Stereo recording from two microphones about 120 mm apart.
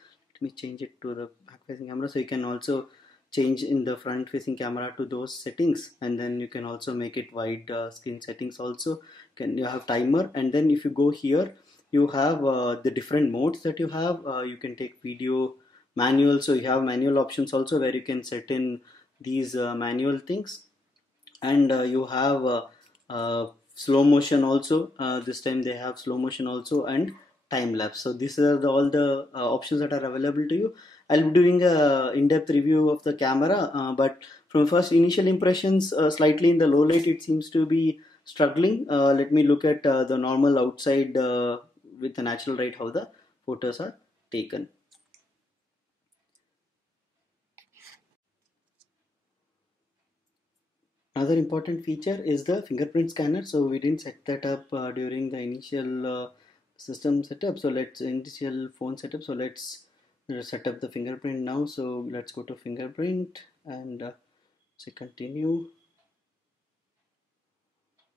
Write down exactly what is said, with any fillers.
Let me change it to the back facing camera. So you can also change in the front facing camera to those settings, and then you can also make it wide uh, screen settings also. Can you have timer, and then if you go here, you have uh, the different modes that you have. Uh, you can take video, manual, so you have manual options also where you can set in these uh, manual things, and uh, you have uh, uh, slow motion also. Uh, this time they have slow motion also, and time lapse. So these are the, all the uh, options that are available to you. I'll be doing a in-depth review of the camera, uh, but from first initial impressions, uh, slightly in the low light it seems to be struggling. Uh, let me look at uh, the normal outside uh, with the natural light how the photos are taken. Another important feature is the fingerprint scanner. So we didn't set that up uh, during the initial uh, system setup. So let's initial phone setup. So let's set up the fingerprint now. So let's go to fingerprint and uh, say continue.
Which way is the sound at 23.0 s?
35° left (ahead or behind).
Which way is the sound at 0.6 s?
40° left (ahead or behind).